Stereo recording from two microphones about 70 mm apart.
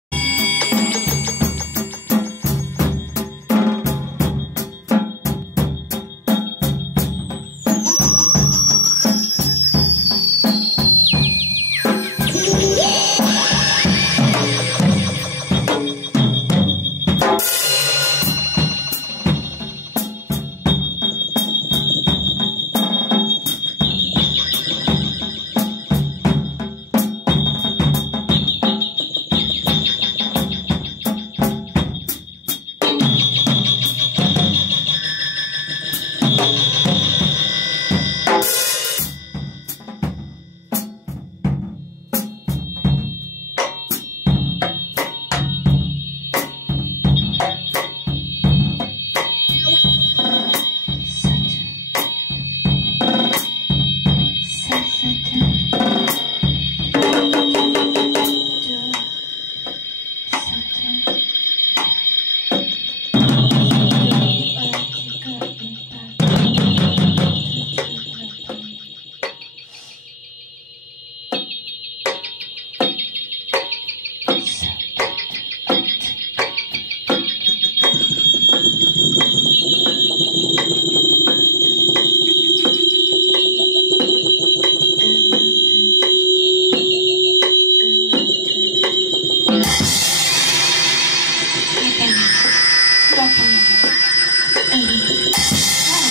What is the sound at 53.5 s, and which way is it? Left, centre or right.
Music, left.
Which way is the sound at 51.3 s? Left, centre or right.
Right.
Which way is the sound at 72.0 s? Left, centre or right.
Centre.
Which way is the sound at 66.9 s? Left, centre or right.
Left.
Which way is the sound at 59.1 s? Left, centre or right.
Left.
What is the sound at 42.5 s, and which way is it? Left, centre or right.
Drum, right.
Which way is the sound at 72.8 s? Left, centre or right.
Right.